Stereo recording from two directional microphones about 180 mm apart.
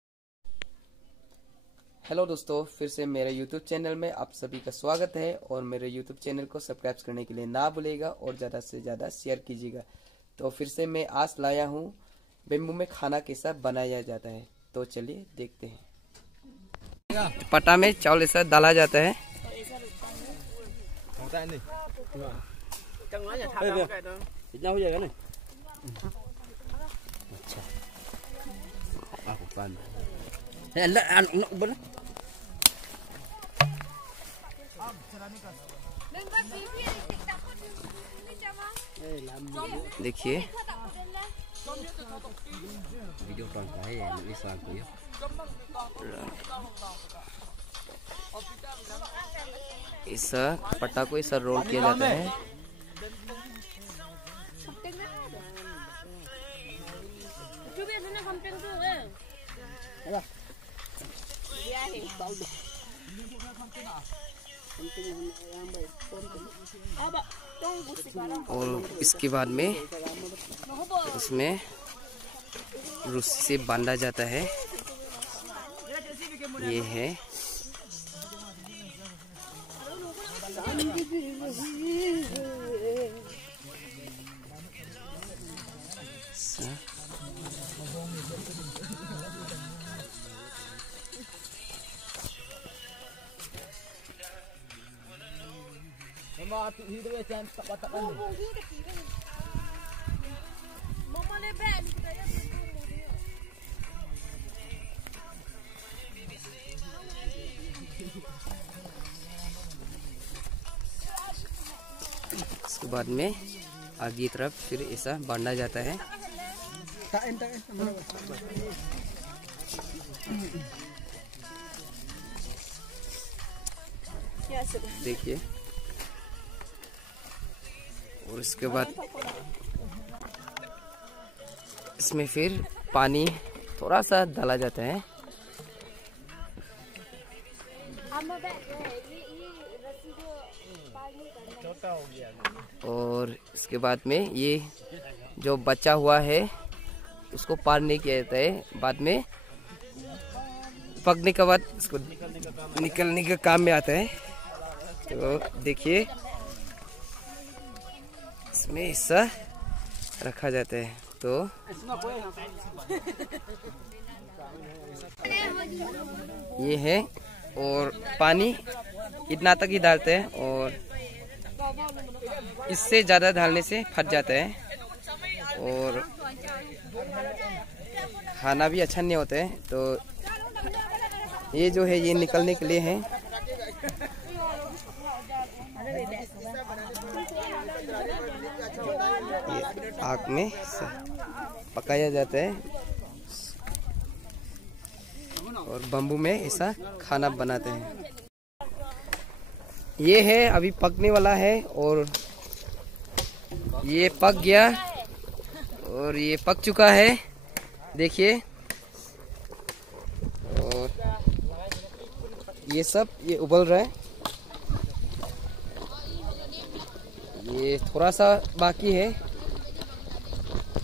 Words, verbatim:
Hello दोस्तों, फिर से मेरे YouTube चैनल में आप सभी का स्वागत है और मेरे YouTube चैनल को सब्सक्राइब करने के लिए ना भूलिएगा और ज़्यादा से ज़्यादा शेयर कीजिएगा। तो फिर से मैं आज लाया हूँ बेम्बू में खाना कैसा बनाया जाता है, तो चलिए देखते हैं। पटा में चावल ऐसा डाला जाता है। इतना हो जाएगा ना? अच्छा, देखिए वीडियो ऐसा पट्टा को ऐसा रोल किया जाता है। और इसके बाद में उसमें रस्सी से बांधा जाता है। ये है इसके बाद में आगे तरफ फिर ऐसा बांधा जाता है। देखिए, और इसके बाद इसमें फिर पानी थोड़ा सा डाला जाता है। और इसके बाद में ये जो बचा हुआ है उसको पार नहीं किया जाता है। बाद में पकने के बाद इसको निकलने का काम में आता है। तो देखिए, इसमें ऐसा रखा जाता है। तो ये है, और पानी इतना तक ही डालते हैं और इससे ज़्यादा डालने से फट जाता है और खाना भी अच्छा नहीं होता है। तो ये जो है ये निकलने के लिए है। ये आग में पकाया जाता है और बम्बू में ऐसा खाना बनाते हैं। ये है अभी पकने वाला है और ये पक गया और ये पक चुका है, देखिए। और ये सब ये उबल रहा है। ये थोड़ा सा बाकी है।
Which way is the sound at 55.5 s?
10° right (ahead or behind).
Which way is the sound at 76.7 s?
5° right (ahead or behind).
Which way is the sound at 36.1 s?
25° right (ahead or behind).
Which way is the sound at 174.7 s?
85° right.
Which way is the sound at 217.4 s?
25° right (ahead or behind).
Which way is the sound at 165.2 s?
50° left (ahead or behind).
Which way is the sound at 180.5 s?
55° left (ahead or behind).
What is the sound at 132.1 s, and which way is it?
Speech, 5° left (ahead or behind).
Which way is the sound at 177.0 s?
60° right (ahead or behind).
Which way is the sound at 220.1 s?
25° right (ahead or behind).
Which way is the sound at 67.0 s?
35° left (ahead or behind).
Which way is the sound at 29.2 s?
55° right (ahead or behind).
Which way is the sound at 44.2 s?
40° right (ahead or behind).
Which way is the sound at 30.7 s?
55° right (ahead or behind).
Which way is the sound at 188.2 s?
55° left (ahead or behind).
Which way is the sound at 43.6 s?
60° right (ahead or behind).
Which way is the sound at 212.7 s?
20° right (ahead or behind).